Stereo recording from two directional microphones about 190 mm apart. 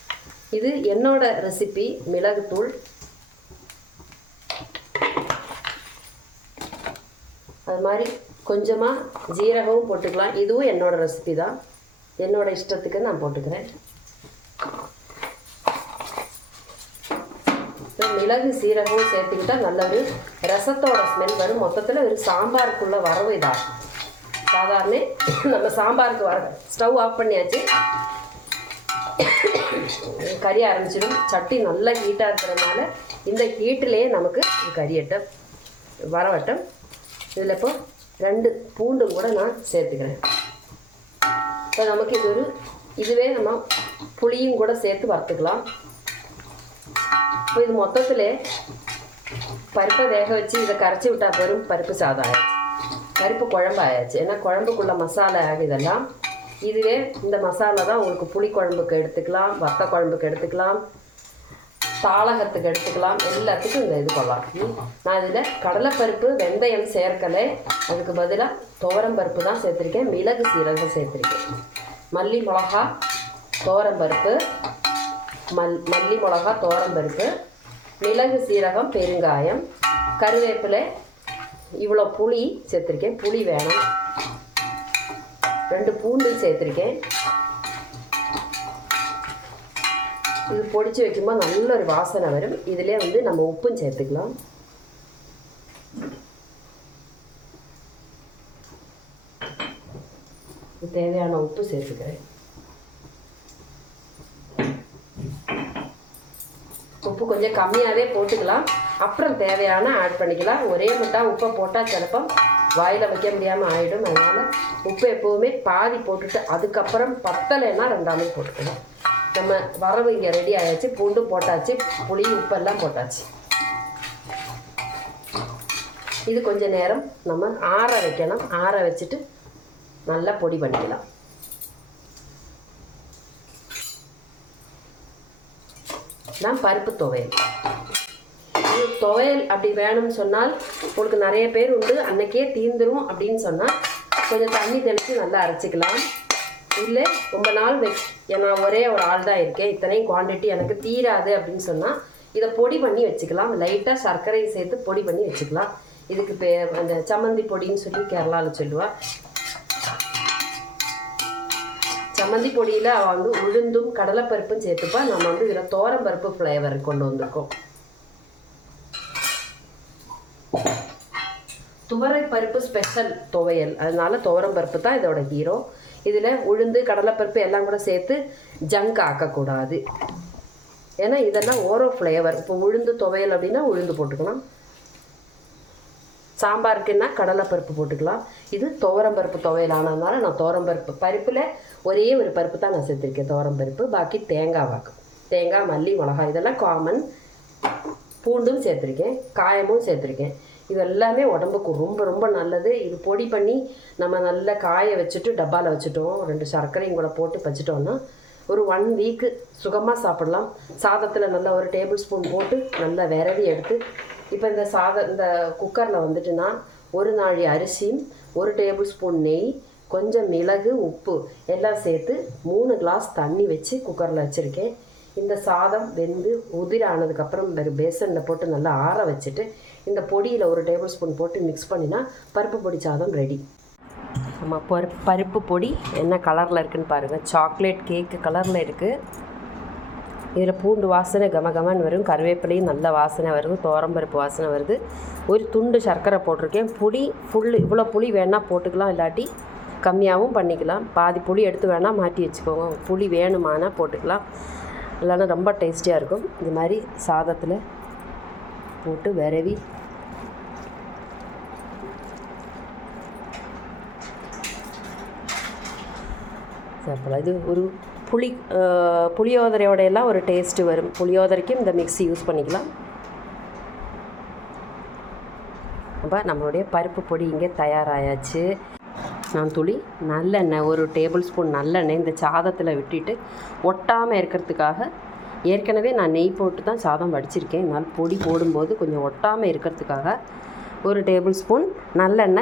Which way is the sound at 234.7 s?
Centre (ahead or behind).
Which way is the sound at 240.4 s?
5° left (ahead or behind).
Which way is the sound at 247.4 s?
5° left (ahead or behind).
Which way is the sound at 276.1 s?
10° left (ahead or behind).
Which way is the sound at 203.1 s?
20° right (ahead or behind).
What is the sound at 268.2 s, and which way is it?
Speech, 5° left (ahead or behind).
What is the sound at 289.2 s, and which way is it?
Speech, centre (ahead or behind).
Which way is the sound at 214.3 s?
20° right (ahead or behind).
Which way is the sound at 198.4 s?
20° right (ahead or behind).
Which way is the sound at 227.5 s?
20° right (ahead or behind).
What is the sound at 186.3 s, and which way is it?
A woman's voice, centre (ahead or behind).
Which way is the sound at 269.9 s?
5° left (ahead or behind).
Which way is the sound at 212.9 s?
20° right (ahead or behind).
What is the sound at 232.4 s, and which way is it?
Speech, 25° right (ahead or behind).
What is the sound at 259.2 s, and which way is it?
Speech, 5° left (ahead or behind).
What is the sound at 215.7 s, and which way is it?
Speech, 20° right (ahead or behind).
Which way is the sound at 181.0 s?
15° right (ahead or behind).